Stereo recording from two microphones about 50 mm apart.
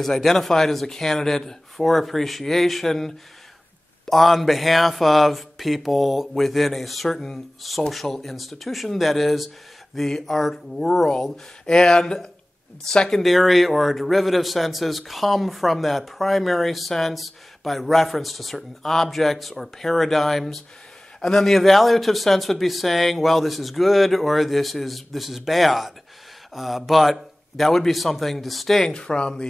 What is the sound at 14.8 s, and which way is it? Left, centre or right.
Speech, centre.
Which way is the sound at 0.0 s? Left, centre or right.
Centre.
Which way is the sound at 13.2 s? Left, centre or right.
Centre.